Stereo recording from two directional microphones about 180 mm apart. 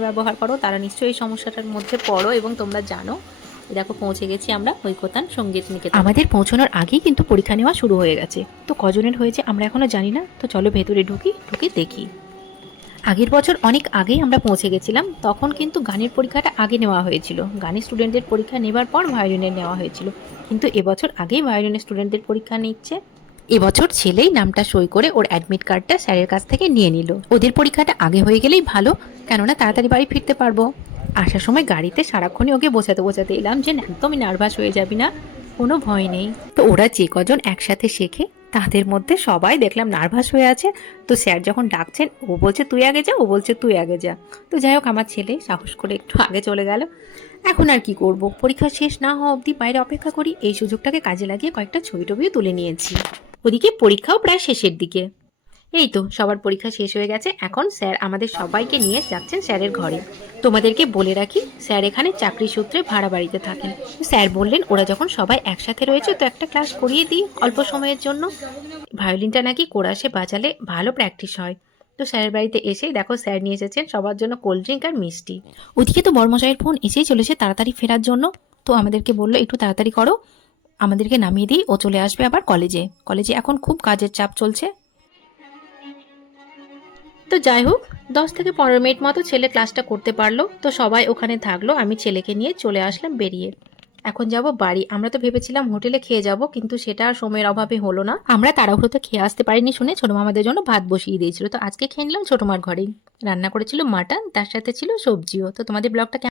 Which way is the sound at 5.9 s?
55° left (ahead or behind).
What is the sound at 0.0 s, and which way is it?
Speech, 30° left (ahead or behind).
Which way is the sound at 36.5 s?
55° left (ahead or behind).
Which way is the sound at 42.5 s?
45° left (ahead or behind).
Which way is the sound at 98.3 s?
35° left (ahead or behind).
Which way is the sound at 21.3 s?
30° left (ahead or behind).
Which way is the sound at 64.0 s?
40° left (ahead or behind).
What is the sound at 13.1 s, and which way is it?
Speech, 50° left (ahead or behind).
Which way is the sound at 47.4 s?
40° left (ahead or behind).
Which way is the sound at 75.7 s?
50° left (ahead or behind).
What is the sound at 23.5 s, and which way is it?
Speech, 60° left (ahead or behind).